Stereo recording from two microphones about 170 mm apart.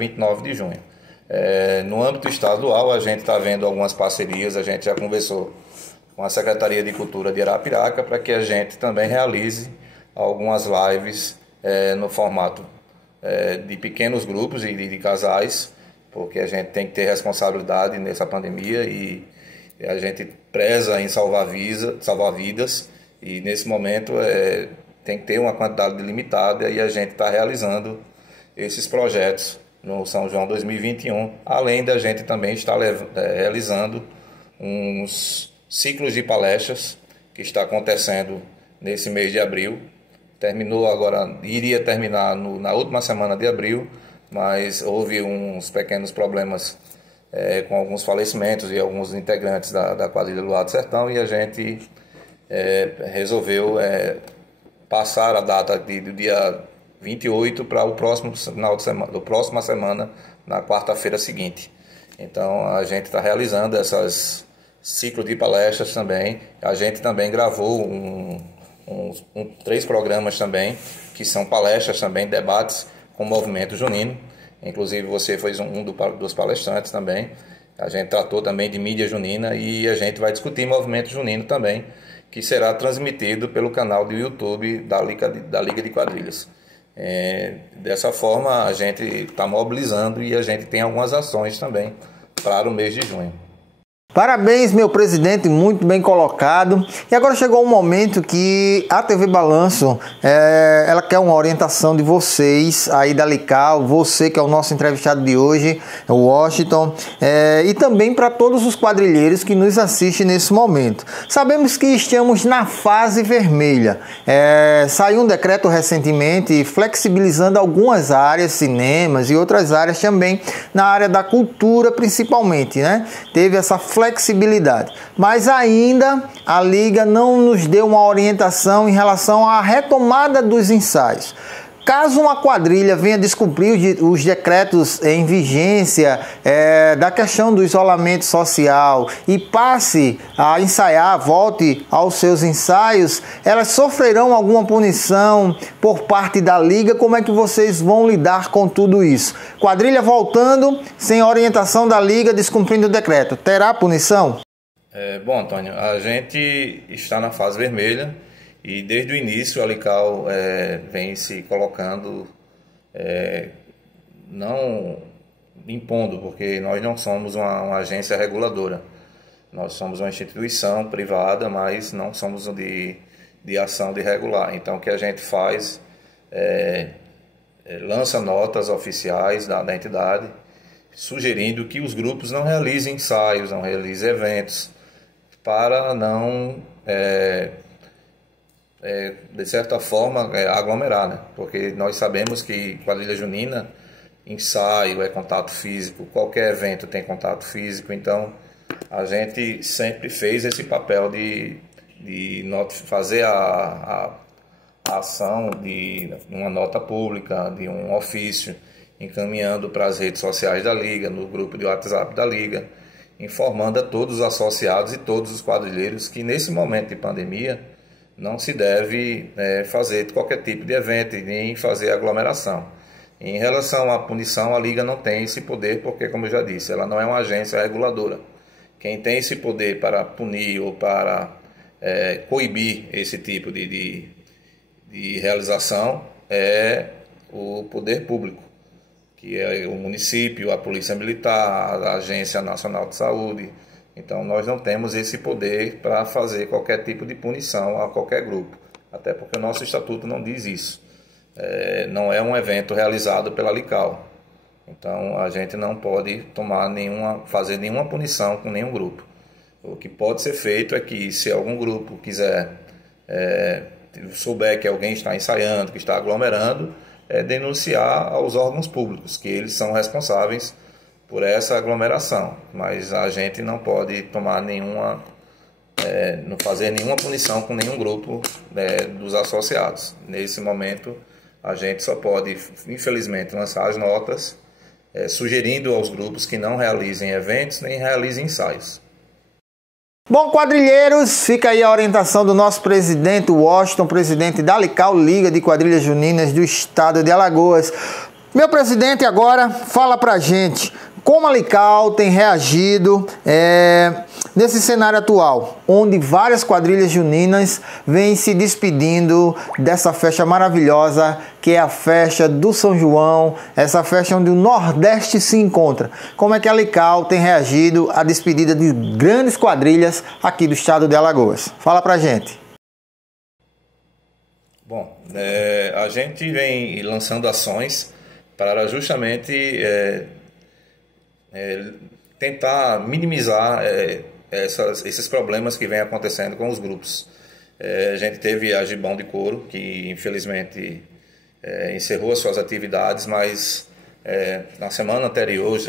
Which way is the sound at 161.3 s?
20° right (ahead or behind).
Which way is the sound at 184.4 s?
25° right (ahead or behind).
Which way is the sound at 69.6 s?
25° right (ahead or behind).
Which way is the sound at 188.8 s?
20° right (ahead or behind).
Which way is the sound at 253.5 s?
20° right (ahead or behind).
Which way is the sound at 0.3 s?
25° right (ahead or behind).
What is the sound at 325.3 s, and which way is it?
Speech, 20° right (ahead or behind).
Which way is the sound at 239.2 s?
20° right (ahead or behind).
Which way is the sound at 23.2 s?
25° right (ahead or behind).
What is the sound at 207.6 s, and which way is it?
Speech, 25° right (ahead or behind).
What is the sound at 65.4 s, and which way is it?
Speech, 25° right (ahead or behind).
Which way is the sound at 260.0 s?
20° right (ahead or behind).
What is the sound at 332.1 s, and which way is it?
Speech, 20° right (ahead or behind).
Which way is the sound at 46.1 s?
25° right (ahead or behind).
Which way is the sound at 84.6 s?
25° right (ahead or behind).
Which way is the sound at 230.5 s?
20° right (ahead or behind).